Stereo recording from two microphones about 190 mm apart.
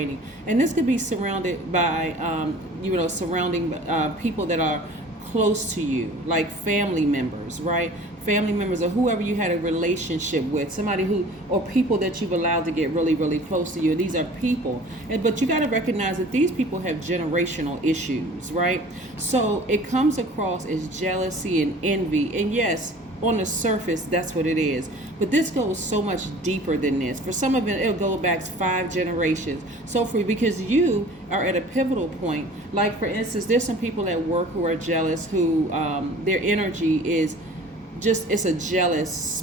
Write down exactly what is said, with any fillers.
And this could be surrounded by, um, you know, surrounding uh, people that are close to you, like family members, right? Family members or whoever you had a relationship with, somebody who, or people that you've allowed to get really, really close to you. These are people. And, but you got to recognize that these people have generational issues, right? So it comes across as jealousy and envy. And yes, on the surface, that's what it is. But this goes so much deeper than this. For some of it, it'll go back five generations. So for because you are at a pivotal point, like for instance, there's some people at work who are jealous, who um, their energy is just, it's a jealous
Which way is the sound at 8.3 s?
40° right (ahead or behind).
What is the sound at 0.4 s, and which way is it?
A woman's voice, 40° right (ahead or behind).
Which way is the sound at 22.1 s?
40° right (ahead or behind).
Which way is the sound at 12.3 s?
40° right (ahead or behind).